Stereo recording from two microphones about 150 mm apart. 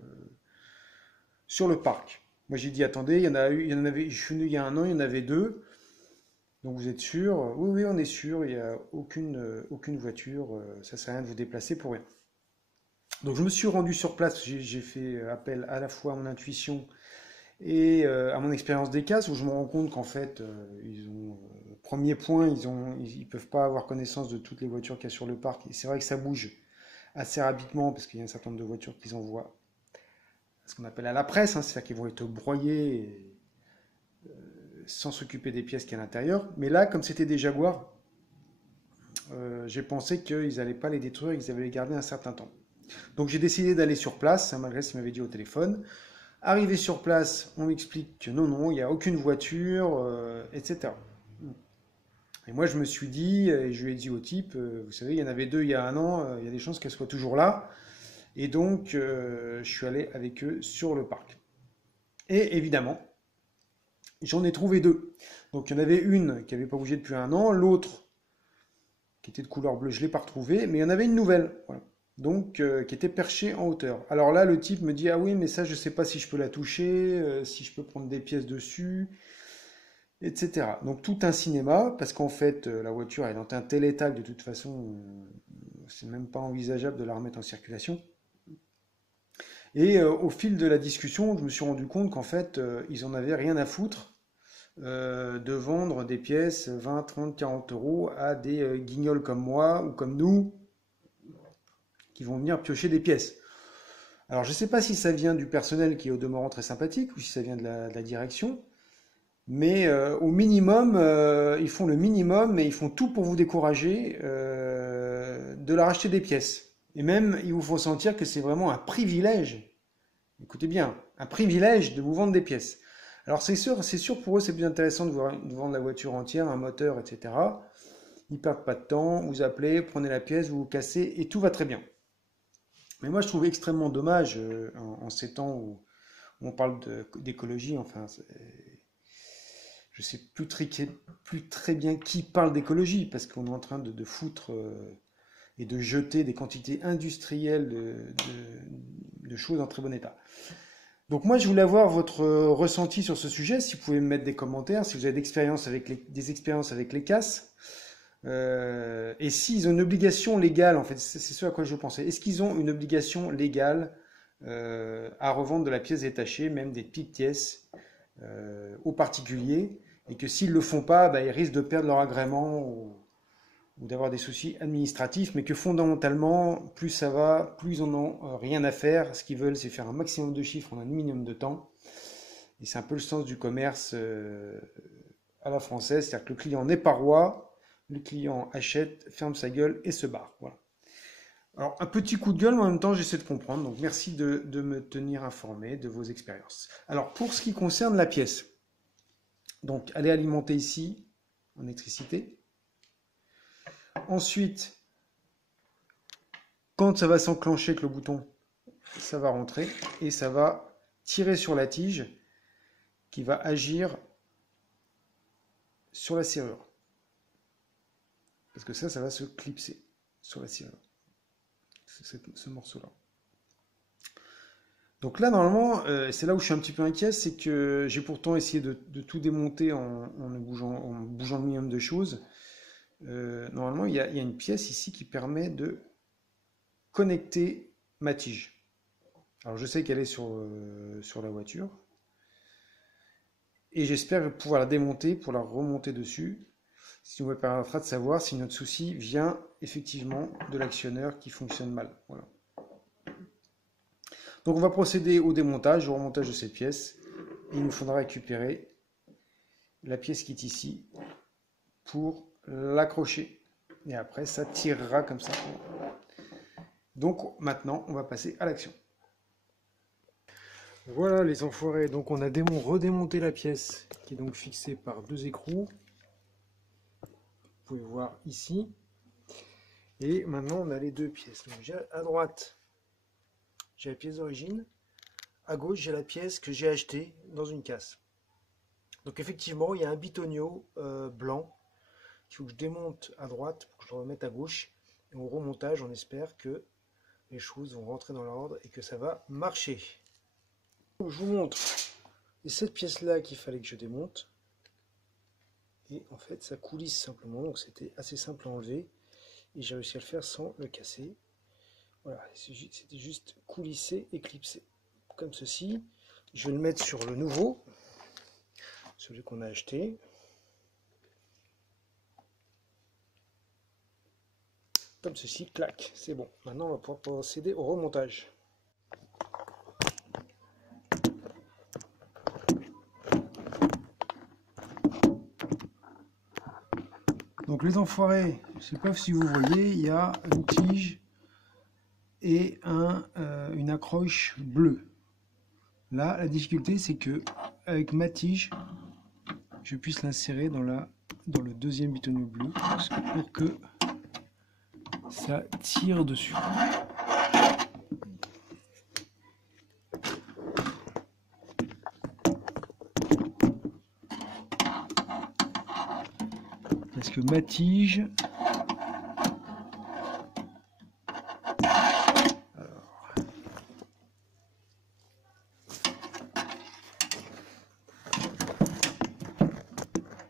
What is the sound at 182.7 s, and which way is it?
Speech, 15° right (ahead or behind).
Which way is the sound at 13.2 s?
15° right (ahead or behind).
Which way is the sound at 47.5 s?
15° right (ahead or behind).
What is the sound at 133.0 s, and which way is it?
Speech, 25° right (ahead or behind).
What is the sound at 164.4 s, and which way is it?
Speech, centre (ahead or behind).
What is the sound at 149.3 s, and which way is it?
Speech, 20° right (ahead or behind).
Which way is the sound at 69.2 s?
15° right (ahead or behind).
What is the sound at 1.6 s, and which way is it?
Speech, 20° right (ahead or behind).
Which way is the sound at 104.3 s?
20° right (ahead or behind).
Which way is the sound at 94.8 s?
5° right (ahead or behind).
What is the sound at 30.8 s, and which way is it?
Speech, 15° right (ahead or behind).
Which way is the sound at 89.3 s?
15° right (ahead or behind).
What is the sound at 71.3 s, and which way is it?
Speech, 20° right (ahead or behind).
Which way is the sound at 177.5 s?
25° right (ahead or behind).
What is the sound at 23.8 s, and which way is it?
Speech, 15° right (ahead or behind).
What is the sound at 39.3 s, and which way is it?
Speech, 15° right (ahead or behind).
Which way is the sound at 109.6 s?
20° right (ahead or behind).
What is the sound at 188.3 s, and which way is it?
Speech, 10° right (ahead or behind).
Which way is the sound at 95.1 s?
10° right (ahead or behind).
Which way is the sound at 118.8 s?
20° right (ahead or behind).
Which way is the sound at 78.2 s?
15° right (ahead or behind).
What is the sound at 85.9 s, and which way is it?
Speech, 20° right (ahead or behind).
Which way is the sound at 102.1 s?
20° right (ahead or behind).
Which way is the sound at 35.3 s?
15° right (ahead or behind).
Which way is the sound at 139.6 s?
20° right (ahead or behind).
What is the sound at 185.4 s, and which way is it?
Speech, 25° right (ahead or behind).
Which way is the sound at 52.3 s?
15° right (ahead or behind).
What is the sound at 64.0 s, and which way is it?
Speech, 20° right (ahead or behind).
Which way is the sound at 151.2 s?
20° right (ahead or behind).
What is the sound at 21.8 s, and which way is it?
Speech, 20° right (ahead or behind).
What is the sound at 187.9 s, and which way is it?
Speech, 20° right (ahead or behind).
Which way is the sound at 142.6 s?
20° right (ahead or behind).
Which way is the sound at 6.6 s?
15° right (ahead or behind).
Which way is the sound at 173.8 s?
15° right (ahead or behind).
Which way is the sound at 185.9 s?
10° right (ahead or behind).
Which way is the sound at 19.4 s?
40° right (ahead or behind).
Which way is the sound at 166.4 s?
5° right (ahead or behind).